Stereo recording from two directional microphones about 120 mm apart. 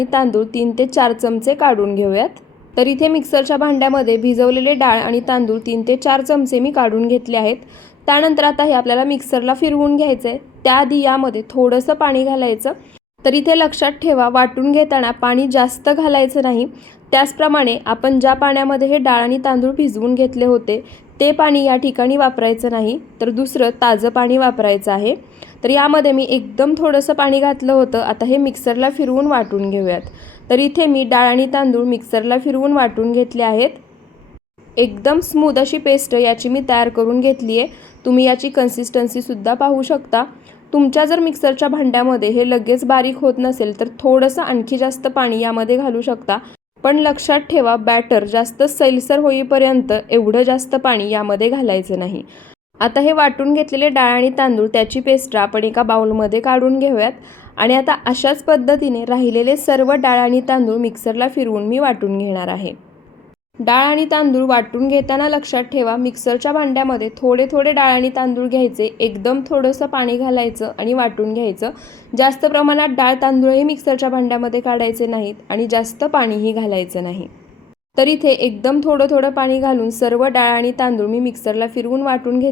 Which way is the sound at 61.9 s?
20° left (ahead or behind).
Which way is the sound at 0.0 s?
25° left (ahead or behind).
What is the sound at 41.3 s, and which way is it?
A woman's voice, 20° left (ahead or behind).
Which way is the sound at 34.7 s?
25° left (ahead or behind).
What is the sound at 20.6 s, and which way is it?
A woman's voice, 20° left (ahead or behind).